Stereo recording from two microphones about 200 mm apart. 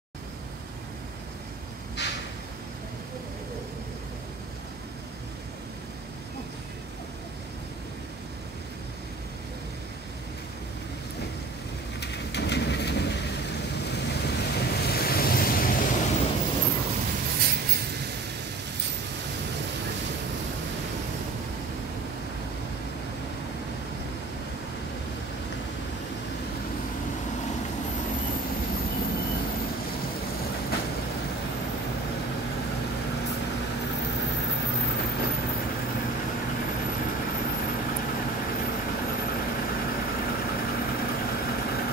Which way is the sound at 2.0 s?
60° left (ahead or behind).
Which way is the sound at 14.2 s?
55° left (ahead or behind).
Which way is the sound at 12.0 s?
55° left (ahead or behind).